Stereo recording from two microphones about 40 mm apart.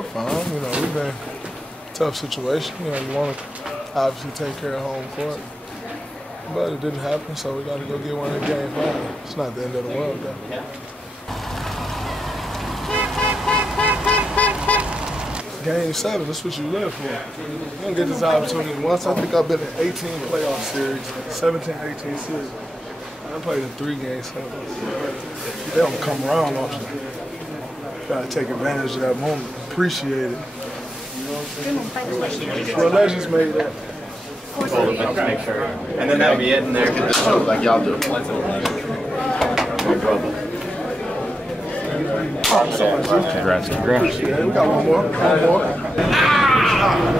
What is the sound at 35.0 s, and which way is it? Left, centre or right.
A man's voice, right.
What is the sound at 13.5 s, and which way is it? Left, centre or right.
Vehicle, left.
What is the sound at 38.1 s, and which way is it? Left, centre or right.
Speech, left.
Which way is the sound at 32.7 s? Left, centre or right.
Centre.